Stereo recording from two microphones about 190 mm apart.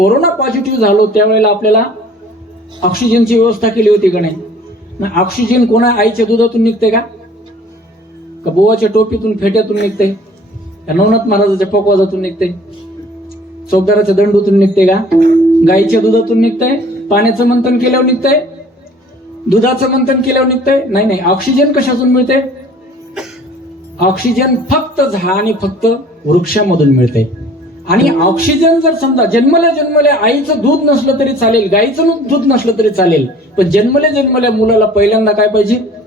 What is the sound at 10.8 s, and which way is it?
Speech, 50° left (ahead or behind).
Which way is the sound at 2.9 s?
50° left (ahead or behind).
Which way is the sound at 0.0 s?
50° left (ahead or behind).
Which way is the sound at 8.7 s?
50° left (ahead or behind).